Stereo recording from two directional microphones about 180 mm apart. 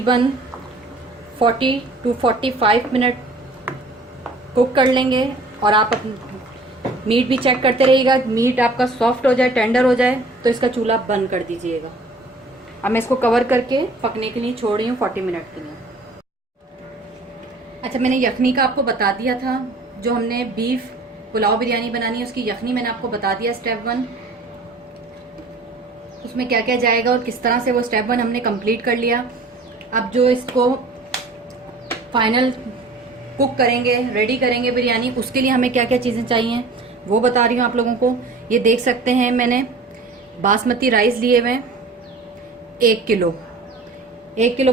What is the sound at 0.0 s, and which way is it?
A woman's voice, 25° right (ahead or behind).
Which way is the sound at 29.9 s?
40° right (ahead or behind).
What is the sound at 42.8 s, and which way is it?
A woman's voice, 55° right (ahead or behind).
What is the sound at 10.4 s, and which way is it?
A woman's voice, 20° right (ahead or behind).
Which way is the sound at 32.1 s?
25° right (ahead or behind).